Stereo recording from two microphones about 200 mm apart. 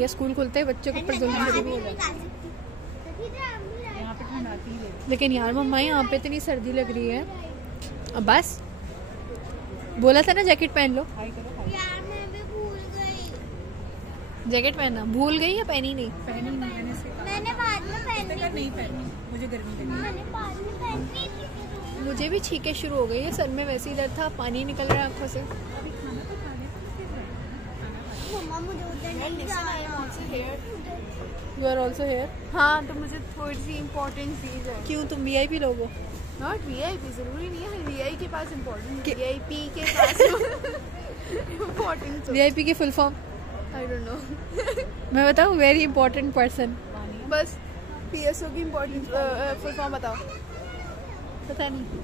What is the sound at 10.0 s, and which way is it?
A woman's voice, 45° right (ahead or behind).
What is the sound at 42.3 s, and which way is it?
Speech, 45° right (ahead or behind).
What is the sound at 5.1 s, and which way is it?
A woman's voice, 35° right (ahead or behind).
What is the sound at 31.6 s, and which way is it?
A woman's voice, 20° right (ahead or behind).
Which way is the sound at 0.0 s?
50° right (ahead or behind).